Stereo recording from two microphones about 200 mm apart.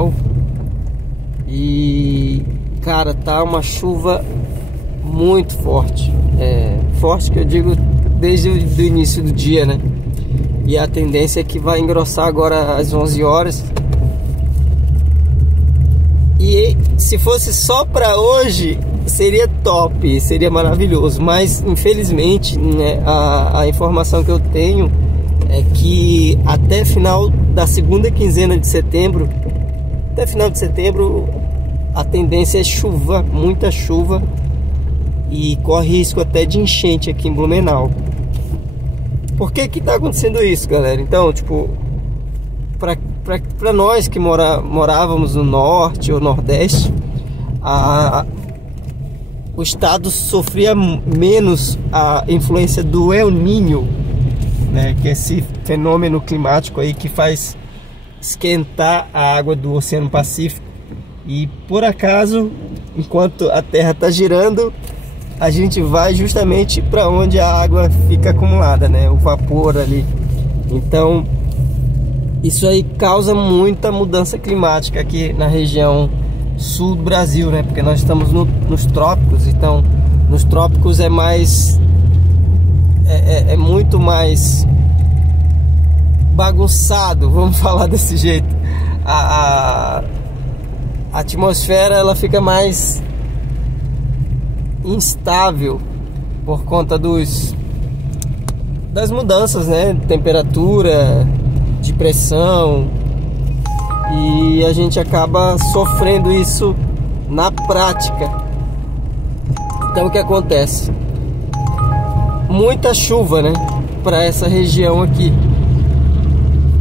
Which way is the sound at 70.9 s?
20° right (ahead or behind).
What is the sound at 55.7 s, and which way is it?
Speech, 15° right (ahead or behind).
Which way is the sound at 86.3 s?
20° right (ahead or behind).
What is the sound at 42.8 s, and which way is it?
Speech, 20° right (ahead or behind).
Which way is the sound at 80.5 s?
20° right (ahead or behind).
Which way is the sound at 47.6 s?
20° right (ahead or behind).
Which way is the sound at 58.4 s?
20° right (ahead or behind).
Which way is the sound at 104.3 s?
15° right (ahead or behind).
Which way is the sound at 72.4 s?
25° right (ahead or behind).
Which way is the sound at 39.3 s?
20° right (ahead or behind).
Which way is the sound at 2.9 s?
20° right (ahead or behind).